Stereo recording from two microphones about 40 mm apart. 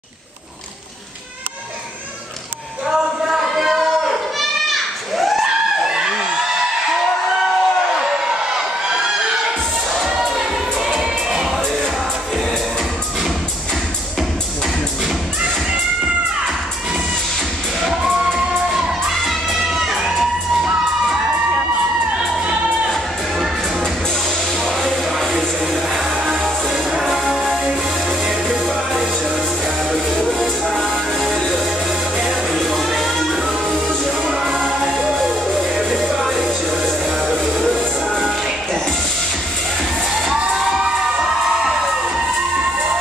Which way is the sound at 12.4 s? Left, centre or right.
Centre.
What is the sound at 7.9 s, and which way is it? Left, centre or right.
Crowd, centre.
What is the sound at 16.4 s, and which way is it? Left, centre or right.
Music, right.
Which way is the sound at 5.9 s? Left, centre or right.
Centre.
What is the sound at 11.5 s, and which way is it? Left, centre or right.
Music, centre.